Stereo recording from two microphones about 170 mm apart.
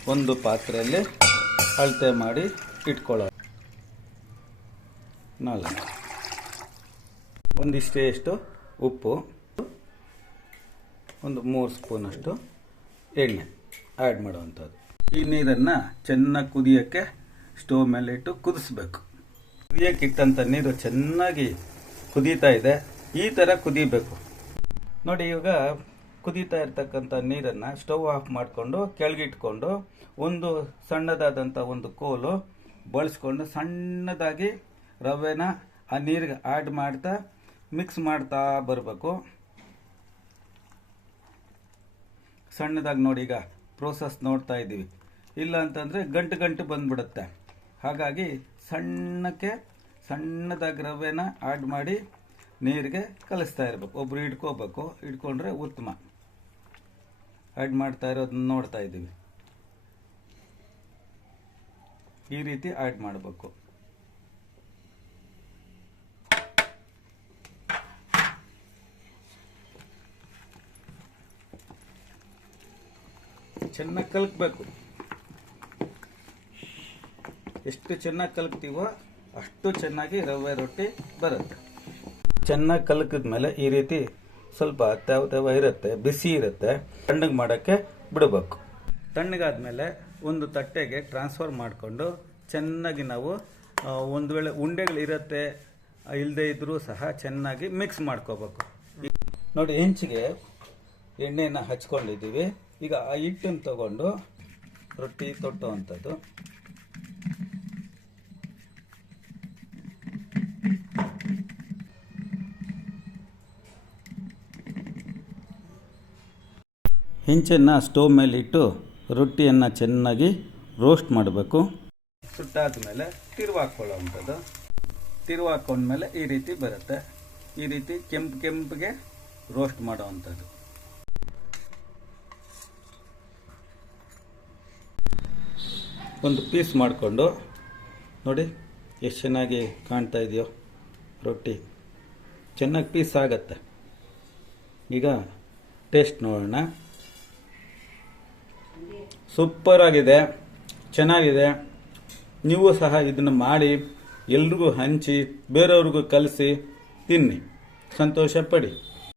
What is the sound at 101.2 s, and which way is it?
Speech, 35° left (ahead or behind).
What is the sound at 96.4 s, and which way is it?
A man's voice, 15° left (ahead or behind).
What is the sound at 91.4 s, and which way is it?
Speech, centre (ahead or behind).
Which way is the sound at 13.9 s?
Centre (ahead or behind).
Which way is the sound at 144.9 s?
35° left (ahead or behind).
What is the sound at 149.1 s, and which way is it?
Speech, 30° left (ahead or behind).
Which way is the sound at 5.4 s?
Centre (ahead or behind).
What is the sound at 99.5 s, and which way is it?
Speech, 25° left (ahead or behind).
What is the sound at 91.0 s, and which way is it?
A man's voice, 10° left (ahead or behind).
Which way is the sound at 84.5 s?
5° left (ahead or behind).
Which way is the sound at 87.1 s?
Centre (ahead or behind).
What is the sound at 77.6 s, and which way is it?
Speech, 25° left (ahead or behind).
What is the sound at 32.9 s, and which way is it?
Speech, 10° left (ahead or behind).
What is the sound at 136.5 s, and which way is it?
Speech, 35° left (ahead or behind).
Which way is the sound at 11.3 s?
Centre (ahead or behind).